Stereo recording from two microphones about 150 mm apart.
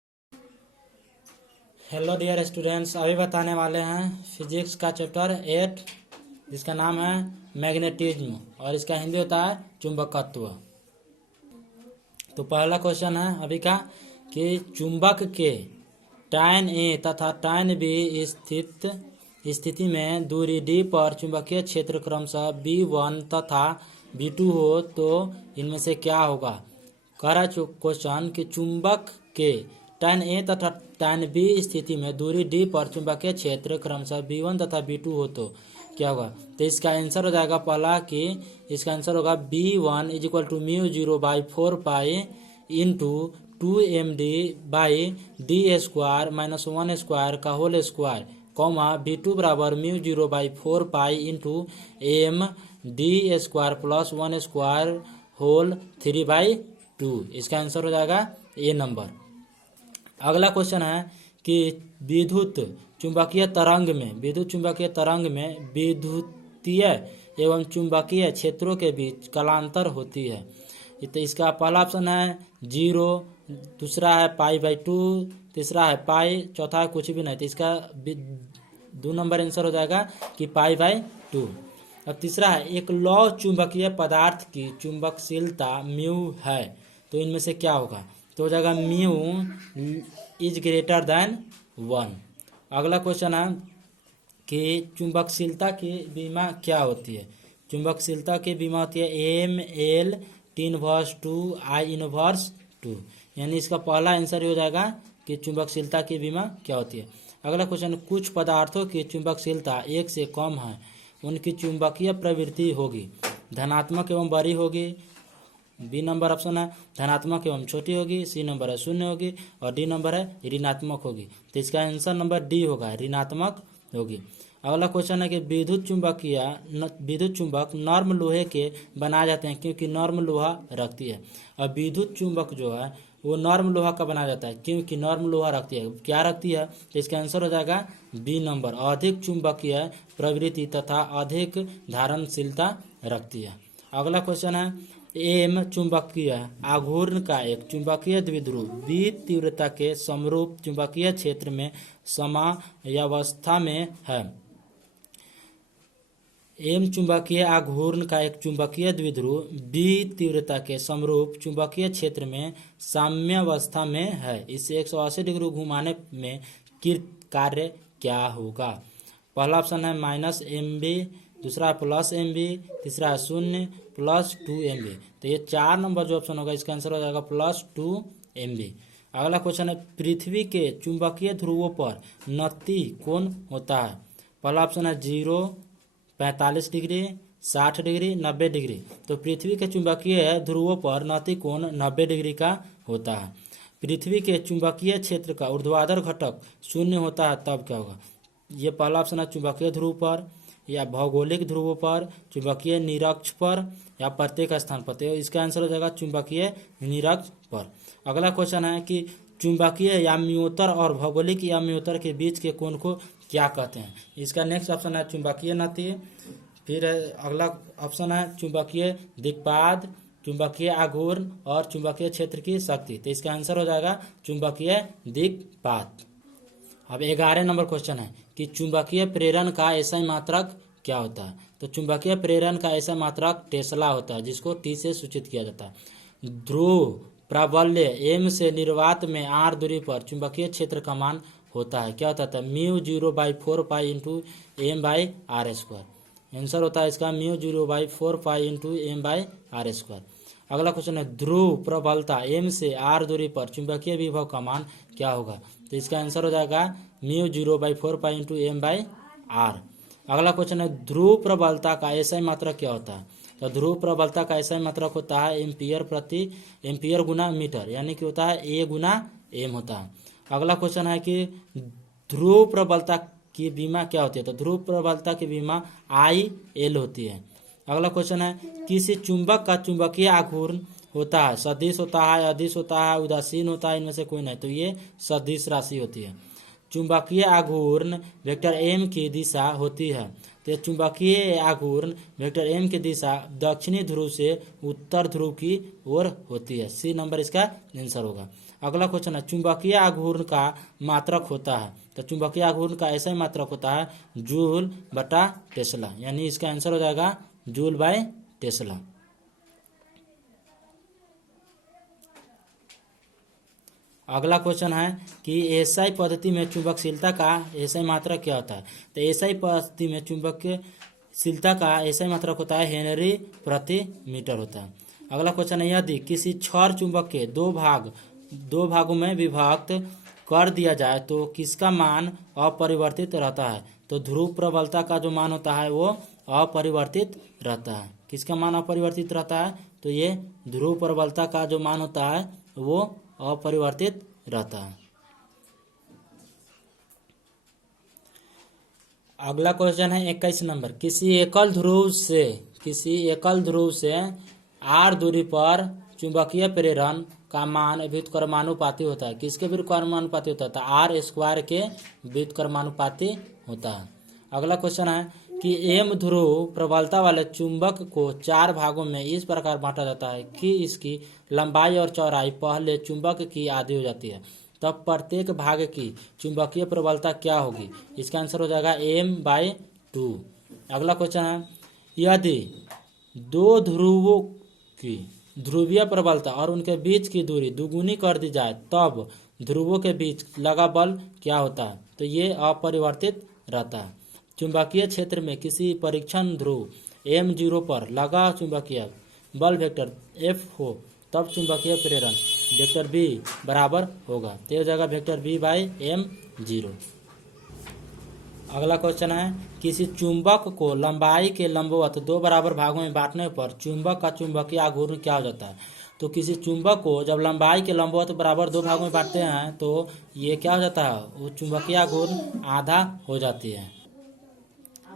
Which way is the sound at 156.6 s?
55° right (ahead or behind).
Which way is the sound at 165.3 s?
45° right (ahead or behind).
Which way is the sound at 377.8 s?
40° right (ahead or behind).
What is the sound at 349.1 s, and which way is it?
Speech, 45° right (ahead or behind).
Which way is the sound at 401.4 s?
45° right (ahead or behind).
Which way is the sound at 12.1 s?
50° right (ahead or behind).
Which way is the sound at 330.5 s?
55° right (ahead or behind).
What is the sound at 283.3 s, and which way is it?
Speech, 45° right (ahead or behind).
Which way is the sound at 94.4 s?
50° right (ahead or behind).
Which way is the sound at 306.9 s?
45° right (ahead or behind).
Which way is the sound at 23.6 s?
40° right (ahead or behind).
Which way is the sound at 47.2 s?
40° right (ahead or behind).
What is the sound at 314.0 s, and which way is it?
Speech, 50° right (ahead or behind).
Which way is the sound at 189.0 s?
50° right (ahead or behind).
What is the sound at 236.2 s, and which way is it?
A man's voice, 40° right (ahead or behind).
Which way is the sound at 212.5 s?
50° right (ahead or behind).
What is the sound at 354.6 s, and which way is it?
Speech, 40° right (ahead or behind).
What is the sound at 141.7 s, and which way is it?
Speech, 45° right (ahead or behind).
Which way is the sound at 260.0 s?
45° right (ahead or behind).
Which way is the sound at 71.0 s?
45° right (ahead or behind).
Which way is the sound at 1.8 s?
40° right (ahead or behind).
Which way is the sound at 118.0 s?
50° right (ahead or behind).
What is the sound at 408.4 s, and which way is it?
Speech, 45° right (ahead or behind).